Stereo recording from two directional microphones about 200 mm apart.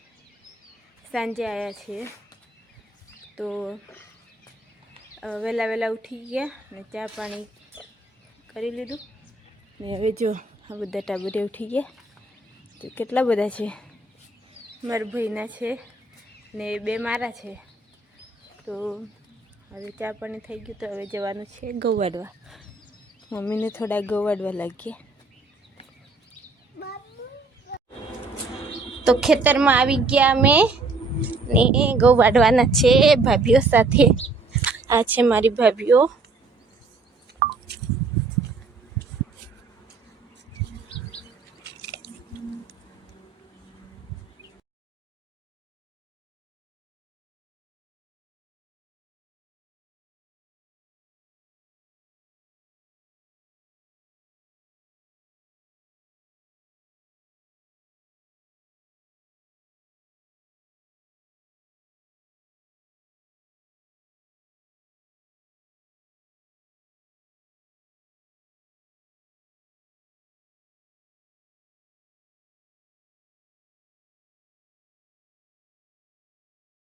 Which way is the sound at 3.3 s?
Centre (ahead or behind).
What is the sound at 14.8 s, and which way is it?
A woman's voice, 10° right (ahead or behind).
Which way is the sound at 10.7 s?
Centre (ahead or behind).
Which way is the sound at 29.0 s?
5° right (ahead or behind).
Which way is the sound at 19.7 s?
10° right (ahead or behind).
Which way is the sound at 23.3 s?
10° left (ahead or behind).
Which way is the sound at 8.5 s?
Centre (ahead or behind).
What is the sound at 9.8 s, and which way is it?
Speech, 30° right (ahead or behind).